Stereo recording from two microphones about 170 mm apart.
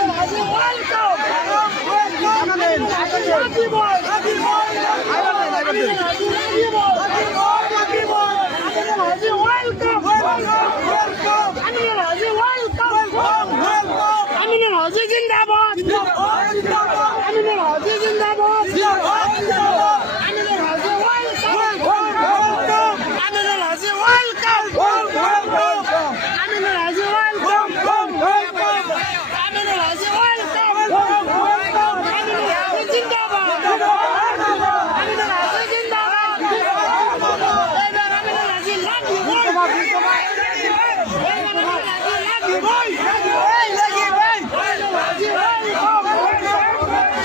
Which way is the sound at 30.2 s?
55° right (ahead or behind).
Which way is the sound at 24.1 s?
15° right (ahead or behind).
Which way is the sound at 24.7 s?
Centre (ahead or behind).